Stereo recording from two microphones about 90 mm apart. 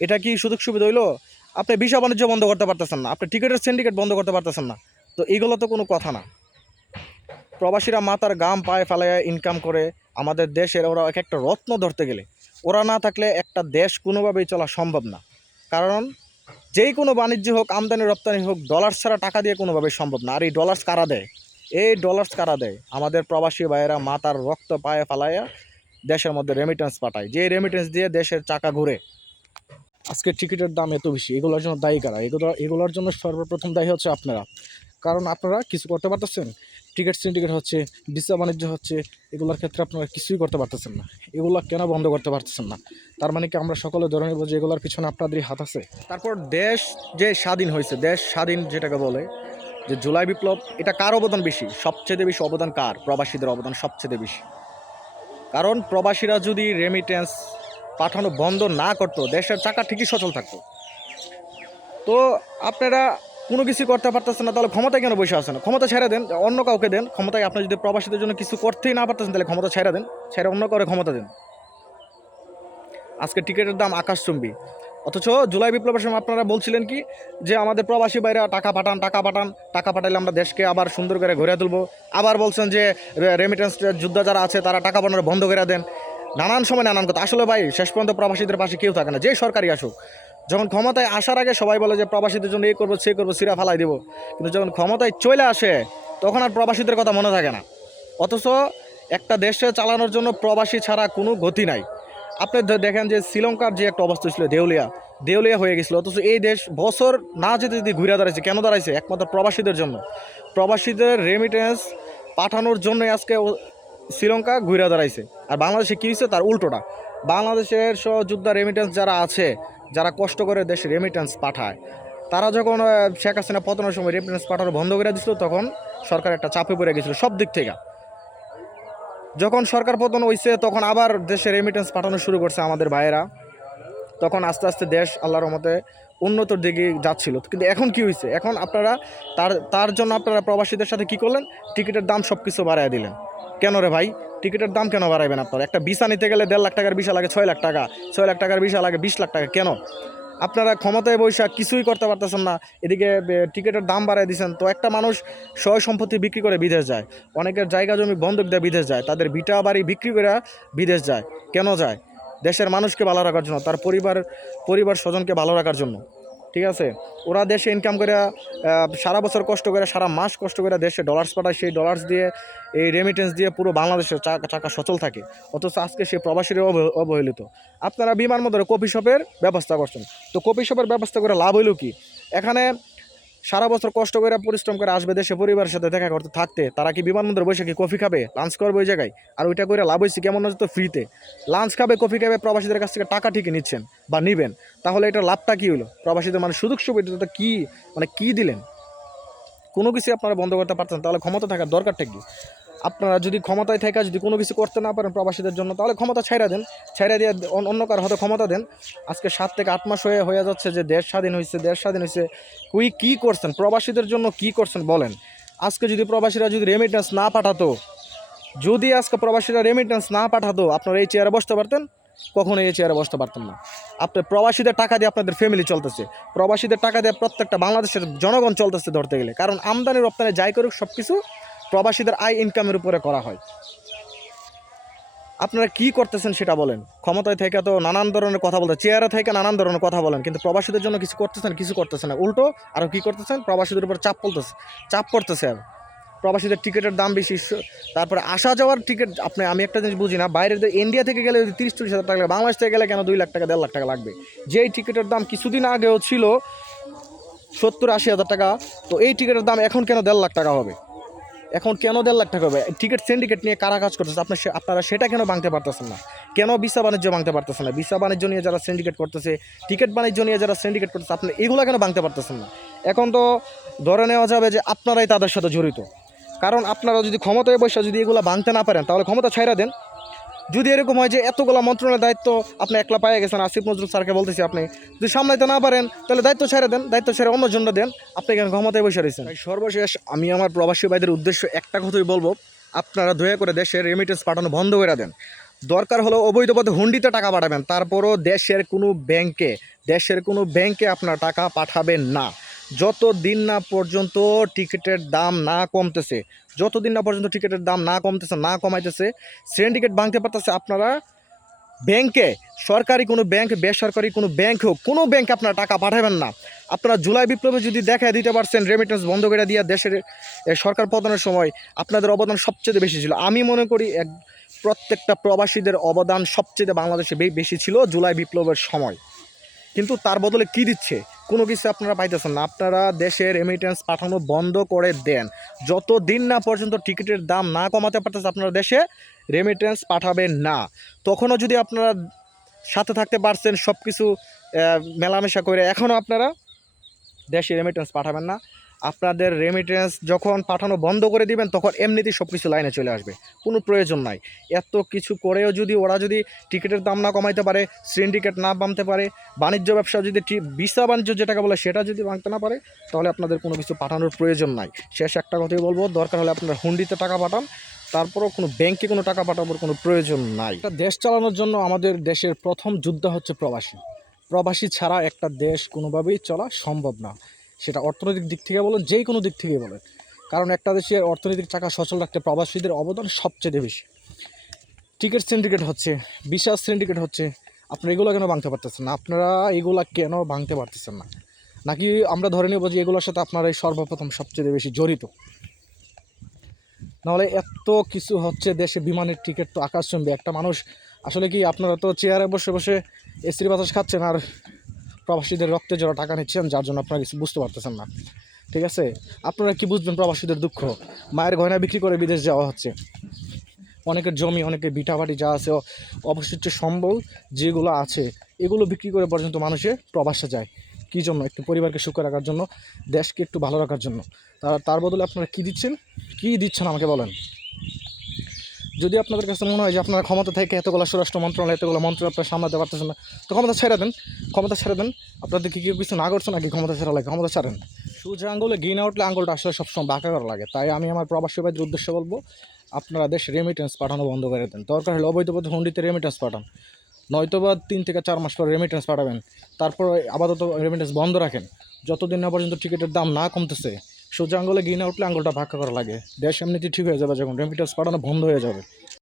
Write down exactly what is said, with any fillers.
এটা কি সুযোগ সুবিধা হইলো? আপনি ভিসা বাণিজ্য বন্ধ করতে পারতেছেন না, আপনি টিকিটের সিন্ডিকেট বন্ধ করতে পারতেছেন না, তো এগুলো তো কোনো কথা না। প্রবাসীরা মাথার গাম পায়ে ফেলায় ইনকাম করে আমাদের দেশের, ওরা এক একটা রত্ন ধরতে গেলে ওরা না থাকলে একটা দেশ কোনোভাবেই চলা সম্ভব না। কারণ যেই কোনো বাণিজ্য হোক, আমদানি রপ্তানি হোক, ডলার্স ছাড়া টাকা দিয়ে কোনোভাবেই সম্ভব না। আর এই ডলার্স কারা দেয়? এই ডলার্স কারা দেয়? আমাদের প্রবাসী ভাইয়েরা মাথার রক্ত পায়ে ফেলাইয়া দেশের মধ্যে রেমিটেন্স পাঠায়, যে রেমিটেন্স দিয়ে দেশের চাকা ঘুরে। আজকে টিকিটের দাম এত বেশি, এগুলোর জন্য দায়ী কারা? এগুলো এগুলোর জন্য সর্বপ্রথম দায়ী হচ্ছে আপনারা। কারণ আপনারা কিছু করতে পারতেছেন, টিকিট সিন্ডিকেট হচ্ছে, ভিসা বাণিজ্য হচ্ছে, এগুলোর ক্ষেত্রে আপনারা কিছুই করতে পারতেছেন না। এগুলো কেন বন্ধ করতে পারতেছেন না? তার মানে কি আমরা সকলে ধরে নেব যে এগুলোর পিছনে আপনাদেরই হাত আছে? তারপর দেশ যে স্বাধীন হয়েছে, দেশ স্বাধীন যেটাকে বলে যে জুলাই বিপ্লব, এটা কার অবদান বেশি? সবচেয়ে বেশি অবদান কার? প্রবাসীদের অবদান সবচেয়ে বেশি। কারণ প্রবাসীরা যদি রেমিটেন্স পাঠানো বন্ধ না করতো, দেশের চাকা ঠিকই সচল থাকতো। তো আপনারা কোনো কিছু করতে পারতেছেন না, তাহলে ক্ষমতায় কেন বসে আসেন? ক্ষমতা ছেড়ে দেন, অন্য কাউকে দেন ক্ষমতায়। আপনি যদি প্রবাসীদের জন্য কিছু করতেই না পারতেছেন, তাহলে ক্ষমতা ছেড়ে দেন, ছেড়ে অন্য কাউকে ক্ষমতা দেন। আজকে টিকিটের দাম আকাশচুম্বী, অথচ জুলাই বিপ্লবের সময় আপনারা বলছিলেন কি যে আমাদের প্রবাসী বাইরা টাকা পাঠান, টাকা পাঠান, টাকা পাঠাইলে আমরা দেশকে আবার সুন্দর করে ঘুরে তুলব। আবার বলছেন যে রেমিটেন্স যোদ্ধা যারা আছে তারা টাকা পাঠানো বন্ধ করে দেন। নানান সময় নানান কথা। আসলে ভাই শেষ পর্যন্ত প্রবাসীদের পাশে কেউ থাকে না, যে সরকারই আসুক। যখন ক্ষমতায় আসার আগে সবাই বলে যে প্রবাসীদের জন্য এই করবো সেই করবো, সিরা ফালাই দেবো, কিন্তু যখন ক্ষমতায় চলে আসে তখন আর প্রবাসীদের কথা মনে থাকে না। অথচ একটা দেশে চালানোর জন্য প্রবাসী ছাড়া কোনো গতি নাই। আপনি দেখেন যে শ্রীলঙ্কার যে একটা অবস্থা ছিল, দেউলিয়া দেউলিয়া হয়ে গেছিলো, অথচ এই দেশ বছর না যেতে যদি ঘুরে দাঁড়াইছে। কেন দাঁড়াইছে? একমাত্র প্রবাসীদের জন্য। প্রবাসীদের রেমিটেন্স পাঠানোর জন্যই আজকে শ্রীলঙ্কা ঘুরে দাঁড়াইছে। আর বাংলাদেশে কী হয়েছে? তার উল্টোটা। বাংলাদেশের সহযোদ্ধা রেমিটেন্স যারা আছে, যারা কষ্ট করে দেশে রেমিটেন্স পাঠায়, তারা যখন শেখ হাসিনা পতনের সময় রেমিটেন্স পাঠানো বন্ধ করে দিয়েছিল, তখন সরকার একটা চাপে পড়ে গেছিলো সব দিক থেকে। যখন সরকার পতন হয়েছে তখন আবার দেশে রেমিটেন্স পাঠানো শুরু করছে আমাদের ভাইয়েরা। তখন আস্তে আস্তে দেশ আল্লাহর রহমতে উন্নতর দিকে যাচ্ছিল। কিন্তু এখন কি হয়েছে? এখন আপনারা তার তার জন্য আপনারা প্রবাসীদের সাথে কি করলেন? টিকিটের দাম সব কিছু বাড়াইয়া দিলেন। কেন রে ভাই? টিকিটের দাম কেন বাড়াইবেন আপনারা? একটা ভিসা নিতে গেলে দেড় লাখ টাকার ভিসা লাগে ছয় লাখ টাকা, ছয় লাখ টাকার ভিসা লাগে বিশ লাখ টাকা। কেন? আপনারা ক্ষমতায় বৈশা কিছুই করতে পারতেছেন না, এদিকে টিকিটের দাম বাড়াই দিচ্ছেন। তো একটা মানুষ সয় সম্পত্তি বিক্রি করে বিদেশ যায়, অনেকের জায়গা জমি বন্ধক দিয়ে বিদেশ যায়, তাদের ভিটা বাড়ি বিক্রি করে বিদেশ যায়। কেন যায়? দেশের মানুষকে ভালো রাখার জন্য, তার পরিবার পরিবার স্বজনকে ভালো রাখার জন্য। ঠিক আছে, ওরা দেশে ইনকাম করে সারা বছর কষ্ট করে, সারা মাস কষ্ট করে দেশে ডলার্স পাঠায়, সেই ডলার্স দিয়ে এই রেমিটেন্স দিয়ে পুরো বাংলাদেশের চাকা চাকা সচল থাকে। অথচ আজকে সে প্রবাসীরা অবহেলিত। আপনারা বিমান বন্দরে কফি শপের ব্যবস্থা করছেন, তো কফি শপের ব্যবস্থা করে লাভ হইল কি? এখানে সারা বছর কষ্ট করে পরিশ্রম করে আসবে দেশে পরিবারের সাথে দেখা করতে থাকতে, তারা কি বিমানবন্দরে বসে কি কফি খাবে, লাঞ্চ করবে ওই জায়গায়? আর ওইটা করে লাভ হয়েছে কেমন? তো ফ্রিতে লাঞ্চ খাবে, কফি খাবে, প্রবাসীদের কাছ থেকে টাকা ঠিকই নিচ্ছেন বা নিবেন, তাহলে এটা লাভটা কী হলো? প্রবাসীদের মানে সুযোগ সুবিধা কী মানে কী দিলেন? কোনো কিছু আপনারা বন্ধ করতে পারতেন, তাহলে ক্ষমতা থাকার দরকারটা কি? আপনারা যদি ক্ষমতায় থাকা যদি কোনো কিছু করতে না পারেন প্রবাসীদের জন্য, তাহলে ক্ষমতা ছাইড়া দেন, ছাইড়া দিয়ে অন্য কারো হাতে ক্ষমতা দেন। আজকে সাত থেকে আট মাস হয়ে হয়ে যাচ্ছে যে দেশ স্বাধীন হয়েছে, দেশ স্বাধীন হয়েছে, কুই কী করছেন প্রবাসীদের জন্য? কী করছেন বলেন? আজকে যদি প্রবাসীরা যদি রেমিটেন্স না পাঠাতো, যদি আজকে প্রবাসীরা রেমিটেন্স না পাঠাতো, আপনারা এই চেয়ারে বসতে পারতেন? কখনো এই চেয়ারে বসতে পারতেন না। আপনার প্রবাসীদের টাকা দিয়ে আপনাদের ফ্যামিলি চলতেছে, প্রবাসীদের টাকা দিয়ে প্রত্যেকটা বাংলাদেশের জনগণ চলতেছে ধরতে গেলে। কারণ আমদানি রপ্তানি যাই করুক সব কিছু প্রবাসীদের আয় ইনকামের উপরে করা হয়। আপনারা কি করতেছেন সেটা বলেন। ক্ষমতায় থেকে তো নানান ধরনের কথা বলতে, চেয়ারে থেকে নানান ধরনের কথা বলেন, কিন্তু প্রবাসীদের জন্য কিছু করতেছেন কিছু করতেছেন না, উল্টো আরও কী করতেছেন, প্রবাসীদের উপর চাপ পড়তেছে চাপ পড়তেছে আর প্রবাসীদের টিকিটের দাম বেশি, তারপরে আসা যাওয়ার টিকিট। আপনি আমি একটা জিনিস বুঝি না, বাইরের ইন্ডিয়া থেকে গেলে যদি তিরিশ চল্লিশ হাজার টাকা লাগে, বাংলাদেশ থেকে গেলে কেন দুই লাখ টাকা দেড় লাখ টাকা লাগবে? যেই টিকিটের দাম কিছুদিন আগেও ছিল সত্তর আশি হাজার টাকা, তো এই টিকিটের দাম এখন কেন দেড় লাখ টাকা হবে? এখন কেন দেড় লাখ টাকা হবে? টিকিট সিন্ডিকেট নিয়ে কারা কাজ করতেছে? আপনার আপনারা সেটা কেন ভাঙতে পারতেছেন না? কেন ভিসা বাণিজ্য ভাঙতে পারতেছেন না? ভিসা বাণিজ্য নিয়ে যারা সিন্ডিকেট করতেছে, টিকিট বাণিজ্য নিয়ে যারা সিন্ডিকেট করতেছে, আপনি এগুলো কেন ভাঙতে পারতেছেন না? এখন তো ধরে নেওয়া যাবে যে আপনারাই তাদের সাথে জড়িত, কারণ আপনারা যদি ক্ষমতায় বসে যদি এগুলো ভাঙতে না পারেন তাহলে ক্ষমতা ছাইরা দেন। যদি এরকম হয় যে এতগুলো মন্ত্রণালয়ের দায়িত্ব আপনি একলা পাইয়া গেছেন, আসিফ নজরুল স্যারকে বলতেছি, আপনি যদি সামলাইতে না পারেন তাহলে দায়িত্ব ছেড়ে দেন, দায়িত্ব ছেড়ে অন্য জন্য দেন, আপনি কেন ক্ষমতায় বসে রয়েছেন? সর্বশেষ আমি আমার প্রবাসী ভাইদের উদ্দেশ্য একটা কথাই বলবো, আপনারা দয়া করে দেশে রেমিটেন্স পাঠানো বন্ধ করে দেন। দরকার হলো অবৈধ পথে হুন্ডিতে টাকা পাঠাবেন, তারপরও দেশের কোনো ব্যাংকে দেশের কোনো ব্যাংকে আপনার টাকা পাঠাবেন না, যতদিন না পর্যন্ত টিকিটের দাম না কমতেছে যতদিন না পর্যন্ত টিকিটের দাম না কমতেছে না কমাইতেছে সিন্ডিকেট ভাঙতে পারতেছে। আপনারা ব্যাংকে, সরকারি কোনো ব্যাংক, বেসরকারি কোনো ব্যাংক হোক, কোনো ব্যাংকে আপনারা টাকা পাঠাবেন না। আপনারা জুলাই বিপ্লবে যদি দেখা দিতে পারছেন রেমিটেন্স বন্ধ করে দিয়ে দেশের সরকার পতনের সময় আপনাদের অবদান সবচেয়ে বেশি ছিল। আমি মনে করি এক প্রত্যেকটা প্রবাসীদের অবদান সবচেয়ে বাংলাদেশে বেশি ছিল জুলাই বিপ্লবের সময়, কিন্তু তার বদলে কি দিচ্ছে? কোনো কিছু আপনারা পাইতেছেন না। আপনারা দেশের রেমিটেন্স পাঠানো বন্ধ করে দেন, যতদিন না পর্যন্ত টিকিটের দাম না কমাতে পারতেছে আপনারা দেশে রেমিটেন্স পাঠাবেন না। তখনও যদি আপনারা সাথে থাকতে পারছেন সব কিছু মেলামেশা করে, এখনও আপনারা দেশে রেমিটেন্স পাঠাবেন না। আপনাদের রেমিটেন্স যখন পাঠানো বন্ধ করে দিবেন তখন এমনিতেই সব কিছু লাইনে চলে আসবে, কোনো প্রয়োজন নাই। এত কিছু করেও যদি ওরা যদি টিকিটের দাম না কমাইতে পারে, সিন্ডিকেট না বাঁধতে পারে, বাণিজ্য ব্যবসা যদি ভিসা বাণিজ্য যেটাকে বলে সেটা যদি ভাঙতে না পারে, তাহলে আপনাদের কোনো কিছু পাঠানোর প্রয়োজন নাই। শেষ একটা কথাই বলবো, দরকার হলে আপনারা হুন্ডিতে টাকা পাঠান, তারপরও কোনো ব্যাংকে কোনো টাকা পাঠানোর কোনো প্রয়োজন নাই। একটা দেশ চালানোর জন্য আমাদের দেশের প্রথম যোদ্ধা হচ্ছে প্রবাসী। প্রবাসী ছাড়া একটা দেশ কোনোভাবেই চলা সম্ভব না, সেটা অর্থনৈতিক দিক থেকে বলেন, যেই কোনো দিক থেকে বলেন, কারণ একটা দেশের অর্থনৈতিক চাকা সচল রাখতে প্রবাসীদের অবদান সবচেয়ে বেশি। টিকিট সিন্ডিকেট হচ্ছে, ভিসা সিন্ডিকেট হচ্ছে, আপনারা এগুলো কেন ভাঙতে পারতেছেন না? আপনারা এগুলো কেন ভাঙতে পারতেছেন না? নাকি আমরা ধরে নেব যে এগুলোর সাথে আপনারাই সর্বপ্রথম সবচেয়ে বেশি জড়িত? নাহলে এত কিছু হচ্ছে দেশে, বিমানের টিকিট তো আকাশচুম্বী। একটা মানুষ আসলে কি, আপনারা তো চেয়ারে বসে বসে এসির বাতাস খাচ্ছেন আর প্রবাসীদের রক্তে যারা টাকা নিচ্ছেন, যার জন্য আপনারা কিছু বুঝতে পারতেছেন না। ঠিক আছে, আপনারা কি বুঝবেন প্রবাসীদের দুঃখ? মায়ের গয়না বিক্রি করে বিদেশ যাওয়া হচ্ছে, অনেকের জমি, অনেকের ভিটাবাড়ি যা আছে, অবশিষ্ট সম্বল যেগুলো আছে এগুলো বিক্রি করে পর্যন্ত মানুষে প্রবাসে যায়। কী জন্য? একটু পরিবারকে সুখে রাখার জন্য, দেশকে একটু ভালো রাখার জন্য। তার তার বদলে আপনারা কী দিচ্ছেন? কী দিচ্ছেন আমাকে বলেন। যদি আপনাদের কাছে মনে হয় যে আপনারা ক্ষমতা থেকে এতগুলো স্বরাষ্ট্র মন্ত্রণালয়, এতগুলো মন্ত্রণালয় আপনারা সামলাতে পারতেছেন না, তো ক্ষমতা ছেড়ে দেন, ক্ষমতা ছেড়ে দেন। আপনাদের কি কেউ কিছু না করছে নাকি ক্ষমতা ছেড়া লাগে? ক্ষমতা ছাড়েন। সোজা আঙুলে ঘি না উঠলে আঙুলটা আসলে সবসময় বাঁকা করা লাগে। তাই আমি আমার প্রবাসী ভাইদের উদ্দেশ্যে বলবো, আপনারা দেশ রেমিটেন্স পাঠানো বন্ধ করে দেন। দরকার হলে অবৈধ পথে হুন্ডিতে রেমিটেন্স পাঠান, নয়তোবা তিন থেকে চার মাস পরে রেমিটেন্স পাঠাবেন, তারপর আপাতত রেমিটেন্স বন্ধ রাখেন যতদিন না পর্যন্ত টিকিটের দাম না কমতেছে। সোজা আঙুলে ঘি না উঠলে আঙুলটা বাঁকা করা লাগে। দেশ এমনিতে ঠিক হয়ে যাবে যখন রেমিটেন্স পাঠানো বন্ধ হয়ে যাবে।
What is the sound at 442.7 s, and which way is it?
Speech, 55° left (ahead or behind).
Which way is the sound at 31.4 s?
45° left (ahead or behind).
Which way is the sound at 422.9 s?
40° left (ahead or behind).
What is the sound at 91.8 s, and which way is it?
Speech, 25° left (ahead or behind).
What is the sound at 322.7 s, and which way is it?
Speech, 15° left (ahead or behind).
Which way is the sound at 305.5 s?
20° left (ahead or behind).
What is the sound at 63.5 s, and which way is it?
Speech, 30° left (ahead or behind).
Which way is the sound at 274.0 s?
35° left (ahead or behind).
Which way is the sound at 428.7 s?
50° left (ahead or behind).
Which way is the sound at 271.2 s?
40° left (ahead or behind).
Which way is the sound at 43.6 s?
60° left (ahead or behind).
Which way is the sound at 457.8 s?
50° left (ahead or behind).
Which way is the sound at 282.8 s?
20° left (ahead or behind).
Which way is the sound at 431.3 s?
30° left (ahead or behind).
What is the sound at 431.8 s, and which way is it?
Speech, 50° left (ahead or behind).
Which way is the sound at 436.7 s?
35° left (ahead or behind).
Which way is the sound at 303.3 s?
35° left (ahead or behind).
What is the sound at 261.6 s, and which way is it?
Speech, 55° left (ahead or behind).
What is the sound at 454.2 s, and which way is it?
Speech, 30° left (ahead or behind).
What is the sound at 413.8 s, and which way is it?
Speech, 60° left (ahead or behind).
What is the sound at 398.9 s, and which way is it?
Speech, 65° left (ahead or behind).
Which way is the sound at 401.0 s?
60° left (ahead or behind).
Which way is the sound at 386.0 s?
55° left (ahead or behind).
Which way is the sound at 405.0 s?
50° left (ahead or behind).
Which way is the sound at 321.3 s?
25° left (ahead or behind).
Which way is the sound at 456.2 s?
55° left (ahead or behind).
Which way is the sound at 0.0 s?
25° left (ahead or behind).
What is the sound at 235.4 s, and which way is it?
Speech, 30° left (ahead or behind).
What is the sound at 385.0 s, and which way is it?
Speech, 50° left (ahead or behind).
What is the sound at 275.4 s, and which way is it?
Speech, 15° left (ahead or behind).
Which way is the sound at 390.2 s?
55° left (ahead or behind).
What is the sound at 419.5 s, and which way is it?
Speech, 40° left (ahead or behind).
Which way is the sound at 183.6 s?
35° left (ahead or behind).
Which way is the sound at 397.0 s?
40° left (ahead or behind).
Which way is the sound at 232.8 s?
25° left (ahead or behind).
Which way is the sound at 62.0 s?
15° left (ahead or behind).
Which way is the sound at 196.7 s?
15° left (ahead or behind).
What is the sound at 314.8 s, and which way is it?
Speech, 45° left (ahead or behind).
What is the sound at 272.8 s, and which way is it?
Speech, 20° left (ahead or behind).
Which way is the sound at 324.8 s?
35° left (ahead or behind).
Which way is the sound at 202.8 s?
40° left (ahead or behind).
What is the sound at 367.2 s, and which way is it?
Speech, 10° left (ahead or behind).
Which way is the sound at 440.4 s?
60° left (ahead or behind).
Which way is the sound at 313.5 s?
20° left (ahead or behind).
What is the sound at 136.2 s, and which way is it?
A man's voice, 40° left (ahead or behind).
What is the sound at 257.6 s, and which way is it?
Speech, 35° left (ahead or behind).